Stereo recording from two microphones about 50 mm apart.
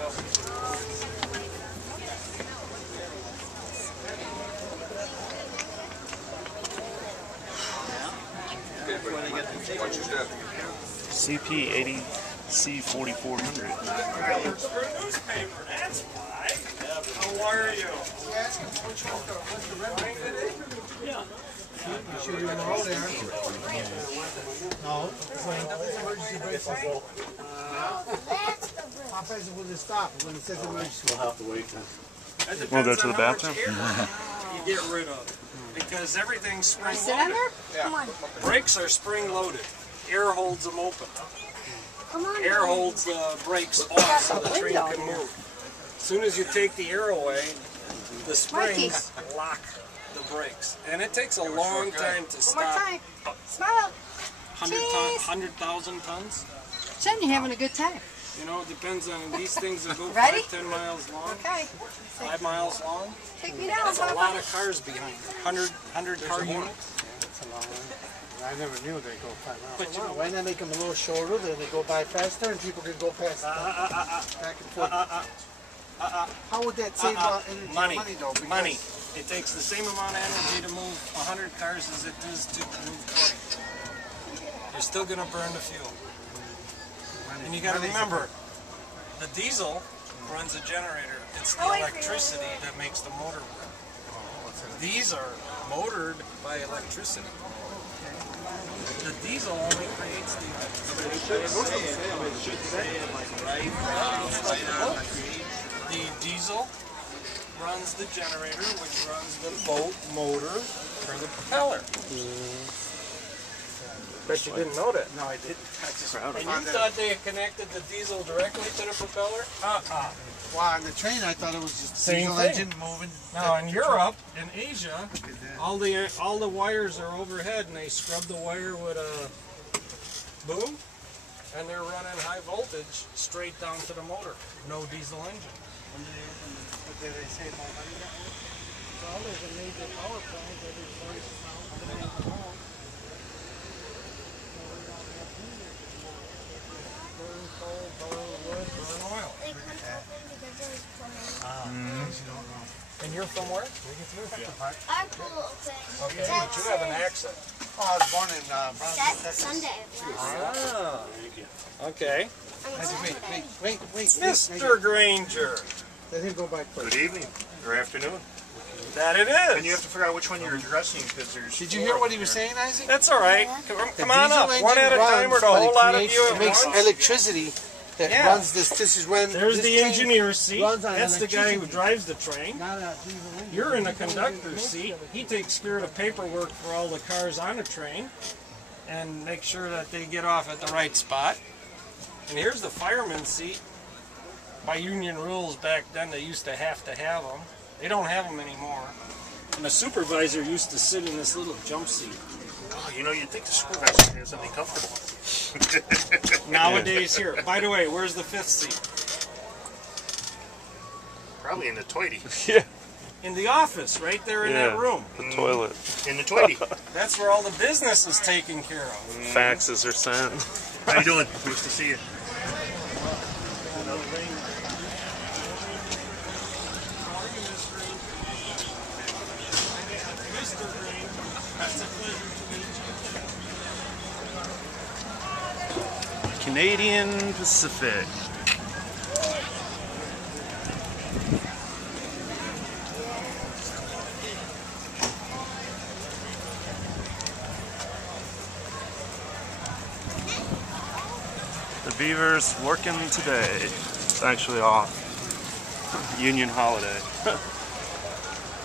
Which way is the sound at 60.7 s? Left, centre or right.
Centre.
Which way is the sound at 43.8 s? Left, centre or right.
Left.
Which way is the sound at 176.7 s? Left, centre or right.
Right.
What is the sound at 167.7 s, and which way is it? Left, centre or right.
Speech, right.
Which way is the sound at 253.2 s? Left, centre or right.
Left.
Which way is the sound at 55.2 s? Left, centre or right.
Centre.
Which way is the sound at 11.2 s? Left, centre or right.
Left.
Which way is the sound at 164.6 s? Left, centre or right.
Centre.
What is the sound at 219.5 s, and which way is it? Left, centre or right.
Speech, left.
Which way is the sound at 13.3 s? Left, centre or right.
Left.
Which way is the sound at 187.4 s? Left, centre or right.
Left.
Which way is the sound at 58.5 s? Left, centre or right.
Centre.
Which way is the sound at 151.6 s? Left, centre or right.
Centre.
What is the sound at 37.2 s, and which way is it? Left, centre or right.
Speech, centre.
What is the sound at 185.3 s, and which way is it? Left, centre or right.
Speech, left.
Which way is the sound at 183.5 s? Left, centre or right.
Left.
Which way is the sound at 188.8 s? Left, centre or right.
Left.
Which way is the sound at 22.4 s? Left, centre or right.
Left.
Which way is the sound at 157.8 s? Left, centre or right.
Left.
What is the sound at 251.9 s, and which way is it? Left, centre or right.
Speech, centre.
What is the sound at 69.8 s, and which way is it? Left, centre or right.
Speech, left.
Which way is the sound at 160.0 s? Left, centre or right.
Right.